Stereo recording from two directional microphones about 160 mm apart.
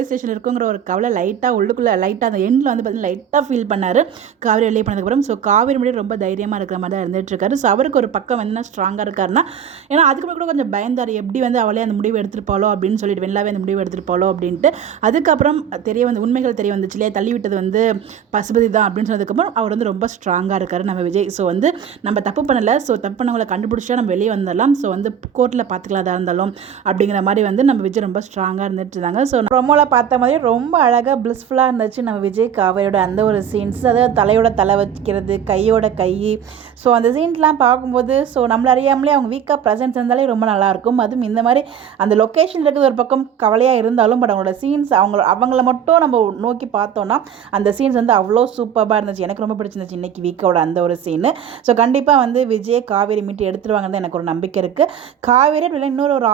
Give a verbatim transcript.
Station இருக்குங்கிற ஒரு கவலை லைட்டாக உள்ளுக்குள்ளே லைட்டாக அந்த எண்டில் வந்து பார்த்தீங்கன்னா லைட்டாக ஃபீல் பண்ணார் காவேரி வெளியே பண்ணதுக்கப்புறம். ஸோ காவேரி முன்னாடி ரொம்ப தைரியமாக இருக்கிற மாதிரி தான் இருந்துட்டு இருக்காரு. ஸோ அவருக்கு ஒரு பக்கம் வந்து ஸ்ட்ராங்காக இருக்காருன்னா, ஏன்னா அதுக்கு கூட கொஞ்சம் பயந்தார், எப்படி வந்து அவளே அந்த முடிவு எடுத்துருப்பாளோ அப்படின்னு சொல்லிட்டு, வெள்ளாவே அந்த முடிவு எடுத்துருப்பாளோ அப்படின்ட்டு. அதுக்கப்புறம் தெரிய வந்து உண்மைகள் தெரிய வந்துச்சு இல்லையா, தள்ளி விட்டது வந்து பசுபதி தான் அப்படின்னு சொன்னதுக்கப்புறம் அவர் வந்து ரொம்ப ஸ்ட்ராங்காக இருக்கார் நம்ம விஜய். ஸோ வந்து நம்ம தப்பு பண்ணலை, ஸோ தப்பு பண்ணவங்களை கண்டுபிடிச்சா நம்ம வெளியே வந்துடலாம், ஸோ வந்து கோர்ட்டில் பார்த்துக்கலாம் தான் இருந்தாலும் அப்படிங்கிற மாதிரி வந்து நம்ம விஜய் ரொம்ப ஸ்ட்ராங்காக இருந்துட்டு இருந்தாங்க. ஸோ ரொம்பல பார்த்த மாதிரி ரொம்ப அழகாக பிளிஸ்ஃபுல்லாக இருந்துச்சு நம்ம விஜய் காவேரியோட அந்த ஒரு சீன்ஸ். அதாவது தலையோட தலை வைக்கிறது, கையோட கை, ஸோ அந்த சீன்ஸ்லாம் பார்க்கும்போது ஸோ நம்மள அறியாமலே அவங்க வீக்காக ப்ரெசன்ஸ் இருந்தாலே ரொம்ப நல்லாயிருக்கும். அதுவும் இந்த மாதிரி அந்த லொக்கேஷன் இருக்கிறது ஒரு பக்கம் கவலையாக இருந்தாலும், பட் அவங்களோட சீன்ஸ் அவங்க அவங்கள மட்டும் நம்ம நோக்கி பார்த்தோன்னா அந்த சீன்ஸ் வந்து அவ்வளோ சூப்பராக இருந்துச்சு. எனக்கு ரொம்ப பிடிச்சிருந்துச்சு இன்றைக்கி வீக்கோட அந்த ஒரு சீனு. ஸோ கண்டிப்பாக வந்து விஜய் காவேரி மீட்டு எடுத்துருவாங்கன்னு எனக்கு ஒரு நம்பிக்கை இருக்குது. காவேரி இன்னொரு ஒரு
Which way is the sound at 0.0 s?
55° right (ahead or behind).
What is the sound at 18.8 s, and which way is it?
Speech, 45° right (ahead or behind).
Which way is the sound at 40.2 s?
35° right (ahead or behind).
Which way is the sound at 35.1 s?
35° right (ahead or behind).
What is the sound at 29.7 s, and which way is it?
Speech, 15° right (ahead or behind).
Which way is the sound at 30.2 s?
40° right (ahead or behind).